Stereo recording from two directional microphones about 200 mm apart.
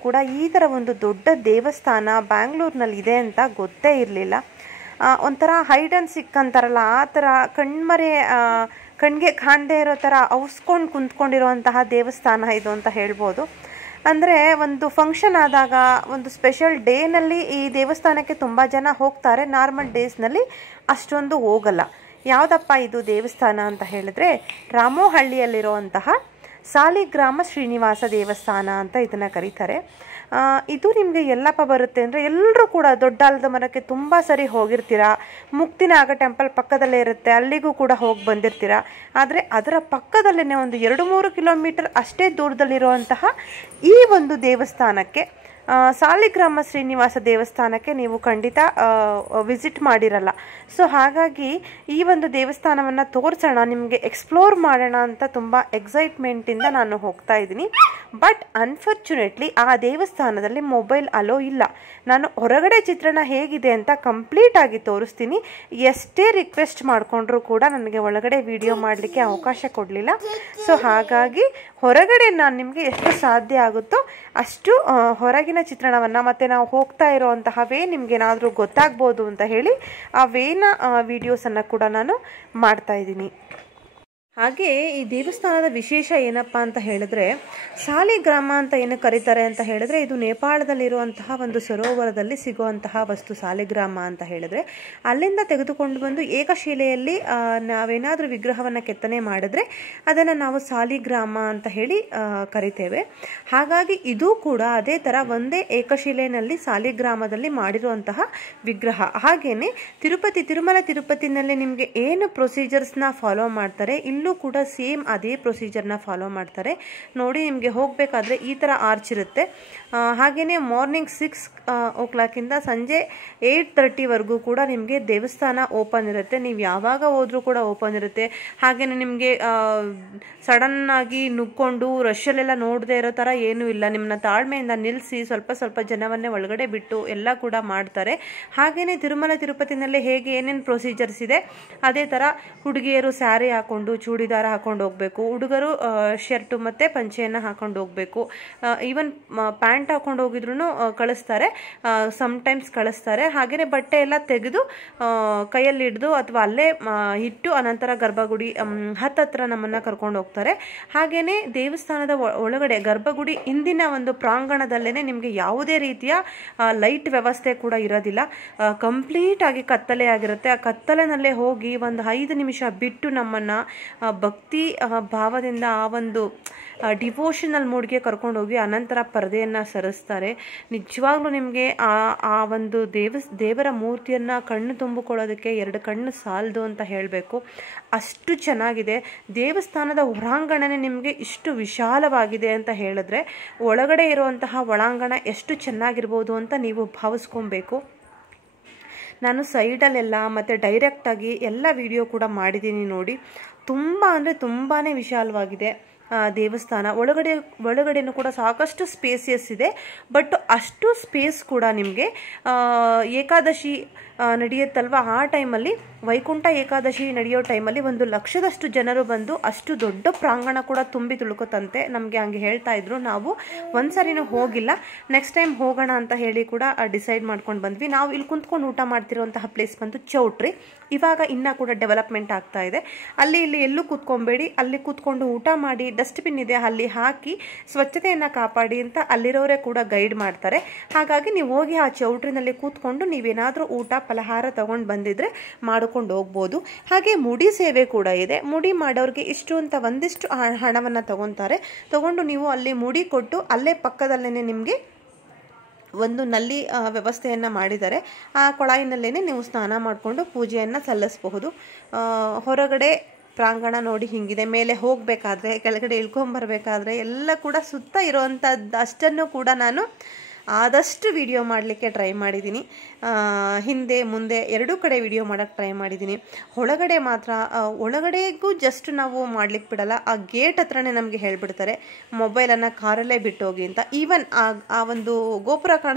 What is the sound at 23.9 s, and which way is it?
A woman's voice, 10° right (ahead or behind).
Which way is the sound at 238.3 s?
15° right (ahead or behind).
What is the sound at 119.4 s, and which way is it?
Speech, 15° right (ahead or behind).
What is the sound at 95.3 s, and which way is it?
A woman's voice, 15° right (ahead or behind).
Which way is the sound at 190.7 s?
10° right (ahead or behind).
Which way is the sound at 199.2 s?
15° right (ahead or behind).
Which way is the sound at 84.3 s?
20° right (ahead or behind).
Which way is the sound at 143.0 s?
10° right (ahead or behind).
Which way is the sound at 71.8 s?
10° right (ahead or behind).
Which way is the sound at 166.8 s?
10° right (ahead or behind).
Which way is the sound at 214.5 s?
10° right (ahead or behind).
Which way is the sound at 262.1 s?
15° right (ahead or behind).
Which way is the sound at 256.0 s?
15° right (ahead or behind).